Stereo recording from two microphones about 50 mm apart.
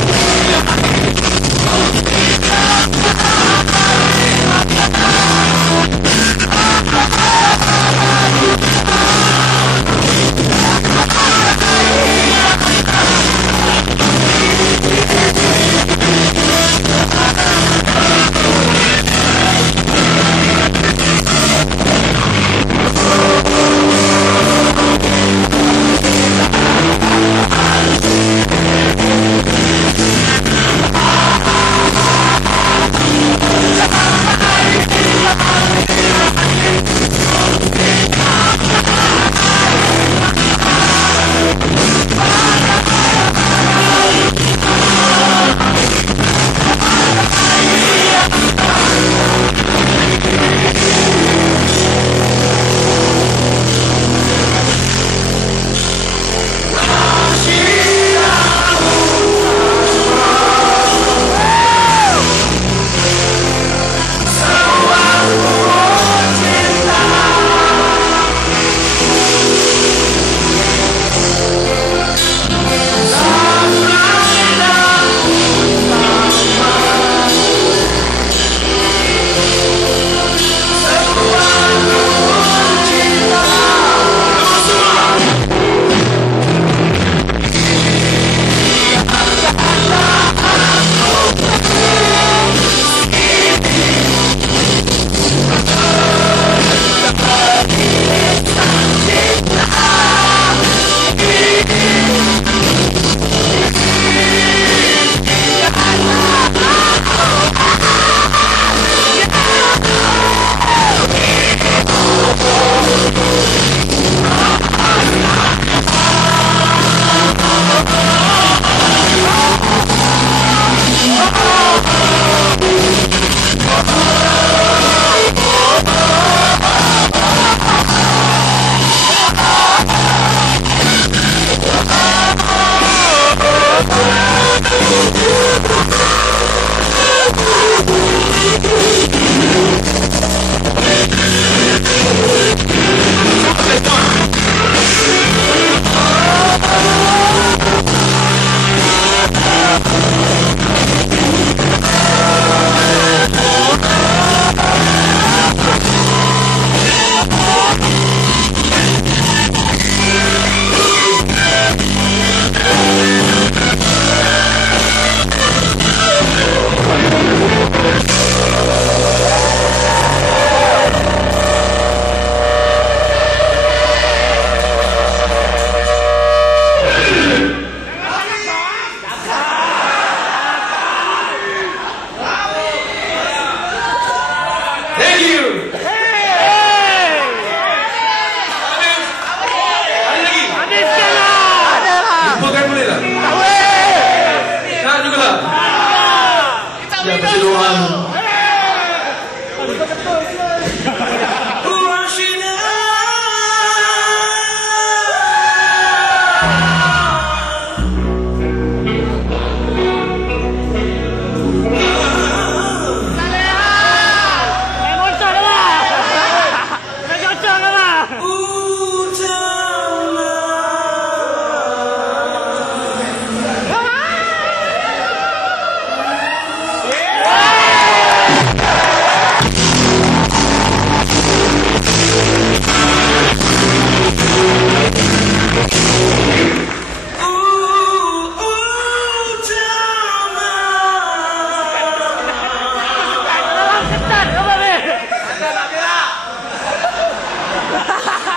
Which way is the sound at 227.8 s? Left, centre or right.
Centre.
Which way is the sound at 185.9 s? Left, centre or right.
Left.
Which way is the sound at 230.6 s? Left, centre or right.
Left.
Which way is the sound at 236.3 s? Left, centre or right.
Centre.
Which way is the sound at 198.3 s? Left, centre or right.
Left.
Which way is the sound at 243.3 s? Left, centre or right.
Left.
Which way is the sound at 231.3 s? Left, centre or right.
Centre.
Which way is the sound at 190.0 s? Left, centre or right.
Centre.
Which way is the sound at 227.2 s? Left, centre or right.
Left.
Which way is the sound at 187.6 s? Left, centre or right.
Left.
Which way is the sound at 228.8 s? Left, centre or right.
Centre.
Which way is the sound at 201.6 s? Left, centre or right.
Centre.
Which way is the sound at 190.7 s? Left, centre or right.
Left.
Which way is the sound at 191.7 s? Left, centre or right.
Centre.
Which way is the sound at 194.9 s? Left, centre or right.
Centre.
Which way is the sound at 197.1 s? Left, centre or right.
Centre.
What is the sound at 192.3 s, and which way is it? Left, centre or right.
Music, centre.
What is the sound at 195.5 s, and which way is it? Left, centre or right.
Crowd, left.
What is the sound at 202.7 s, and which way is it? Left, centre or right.
Music, centre.